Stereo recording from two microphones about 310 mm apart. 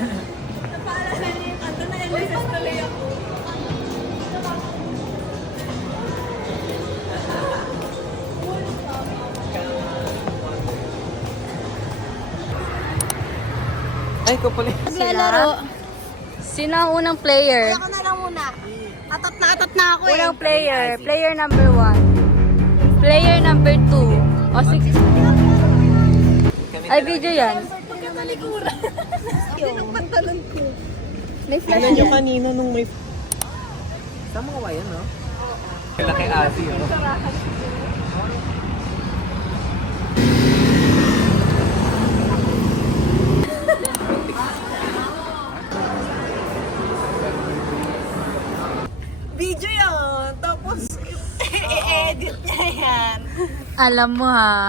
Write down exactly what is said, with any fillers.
Napaalala niya yung kanto na L S S tuloy ako. Ay, ko pala. Naglalaro. Sino ang unang player? Ako na lang muna. Atot na atot na ako eh. Unang player. Player number one. Player number two. O six. Ay, video yan. Pagkatalikuran. Pinagpantalon ko. May flash yan. Yung kanino nung may... Sa mga wayan, no? Kailan kay Ate, no? Video yan. Tapos, i-edit niya yan. Alam mo ha.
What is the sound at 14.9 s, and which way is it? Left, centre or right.
A woman's voice, centre.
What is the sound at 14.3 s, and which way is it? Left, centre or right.
Music, centre.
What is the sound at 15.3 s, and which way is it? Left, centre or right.
Speech, centre.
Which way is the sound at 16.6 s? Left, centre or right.
Centre.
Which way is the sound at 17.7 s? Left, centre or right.
Centre.